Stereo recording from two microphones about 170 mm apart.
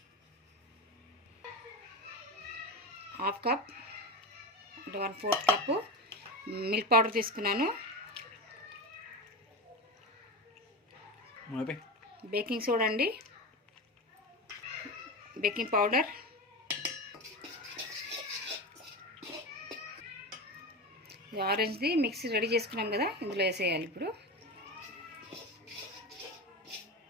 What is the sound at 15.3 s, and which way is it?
Speech, 55° right (ahead or behind).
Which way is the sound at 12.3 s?
65° right (ahead or behind).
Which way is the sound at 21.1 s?
70° right (ahead or behind).